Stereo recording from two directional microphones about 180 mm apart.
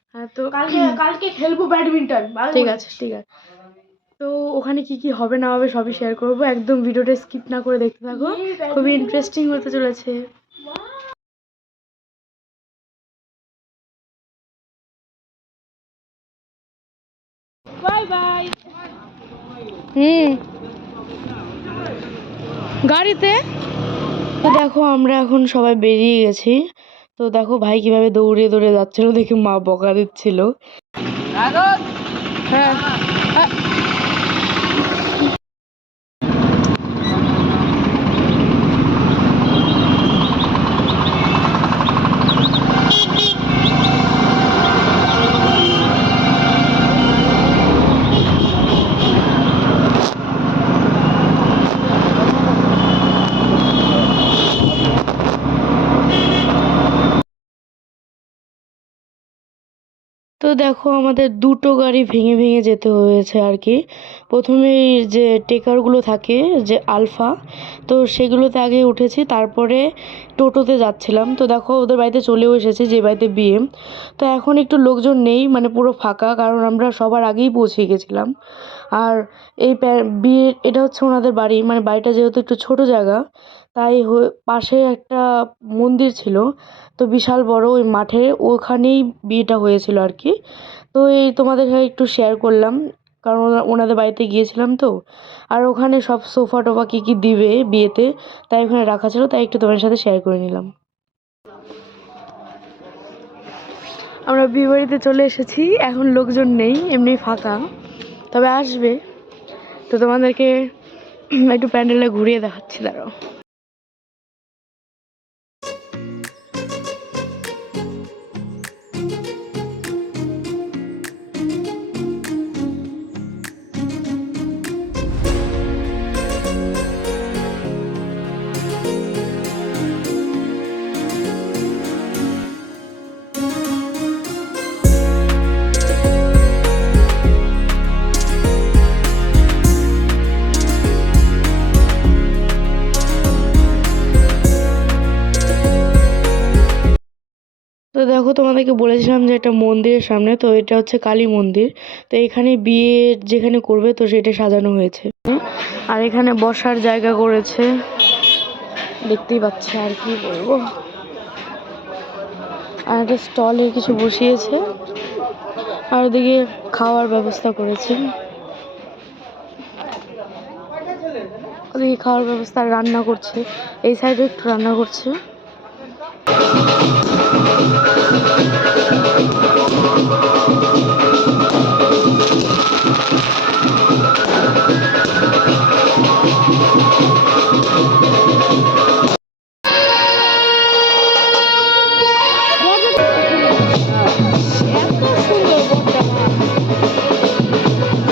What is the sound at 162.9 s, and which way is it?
A woman's voice, 20° left (ahead or behind).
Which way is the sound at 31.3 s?
Centre (ahead or behind).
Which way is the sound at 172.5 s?
15° left (ahead or behind).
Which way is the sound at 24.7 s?
45° right (ahead or behind).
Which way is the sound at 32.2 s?
5° right (ahead or behind).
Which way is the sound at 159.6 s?
30° left (ahead or behind).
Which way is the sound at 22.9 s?
70° left (ahead or behind).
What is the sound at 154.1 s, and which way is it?
Speech, 45° right (ahead or behind).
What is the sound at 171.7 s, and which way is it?
A woman's voice, 20° left (ahead or behind).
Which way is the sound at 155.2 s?
20° left (ahead or behind).